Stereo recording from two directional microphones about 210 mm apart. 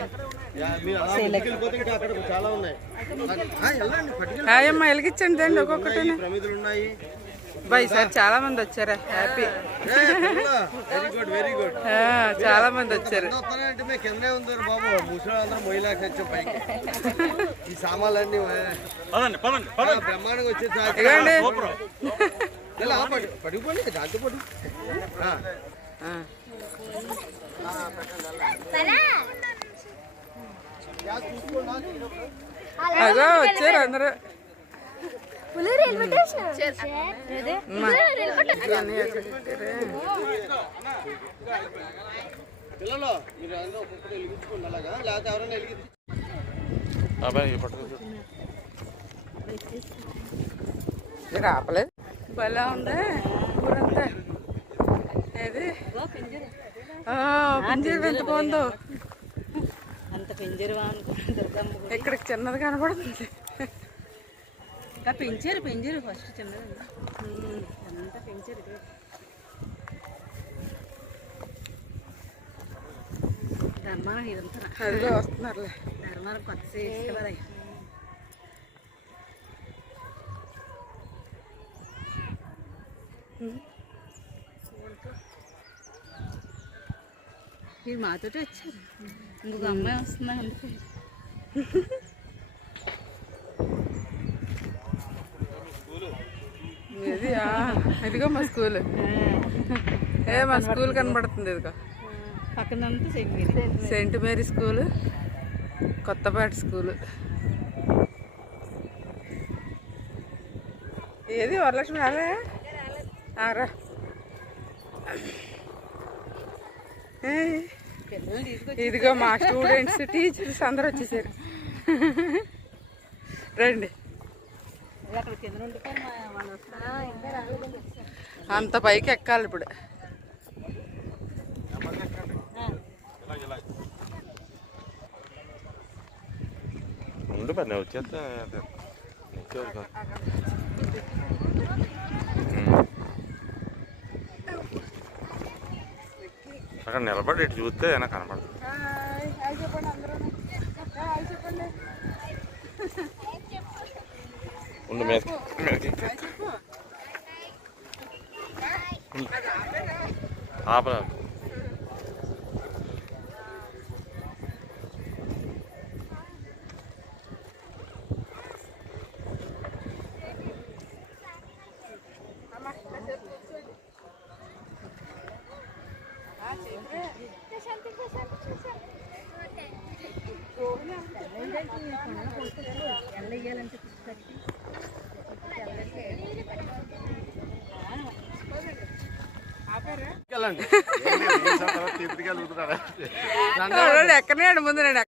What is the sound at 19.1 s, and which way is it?
A man's voice, centre (ahead or behind).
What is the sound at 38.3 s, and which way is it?
Speech, 40° right (ahead or behind).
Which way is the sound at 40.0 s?
45° right (ahead or behind).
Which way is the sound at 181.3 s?
45° right (ahead or behind).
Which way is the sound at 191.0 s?
15° right (ahead or behind).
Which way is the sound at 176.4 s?
30° right (ahead or behind).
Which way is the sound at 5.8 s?
60° left (ahead or behind).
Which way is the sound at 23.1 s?
55° left (ahead or behind).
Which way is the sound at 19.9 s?
60° left (ahead or behind).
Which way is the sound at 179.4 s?
50° right (ahead or behind).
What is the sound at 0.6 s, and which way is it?
Speech, 60° left (ahead or behind).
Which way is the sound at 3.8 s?
65° left (ahead or behind).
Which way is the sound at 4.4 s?
Centre (ahead or behind).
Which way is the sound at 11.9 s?
5° left (ahead or behind).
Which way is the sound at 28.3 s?
55° right (ahead or behind).